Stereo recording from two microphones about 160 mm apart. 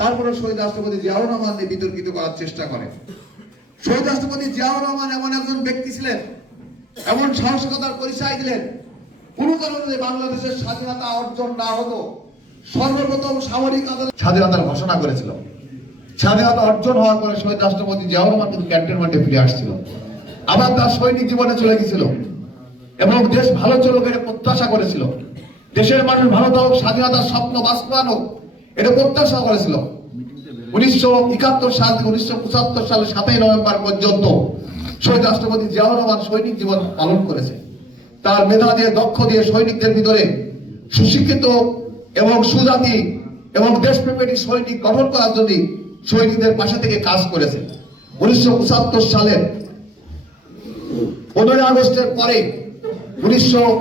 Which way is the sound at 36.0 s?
35° left (ahead or behind).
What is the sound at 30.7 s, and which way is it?
Speech, 35° left (ahead or behind).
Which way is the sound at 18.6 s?
35° left (ahead or behind).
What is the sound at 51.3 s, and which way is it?
A man's voice, 35° left (ahead or behind).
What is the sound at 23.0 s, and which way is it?
Speech, 35° left (ahead or behind).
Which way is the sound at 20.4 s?
35° left (ahead or behind).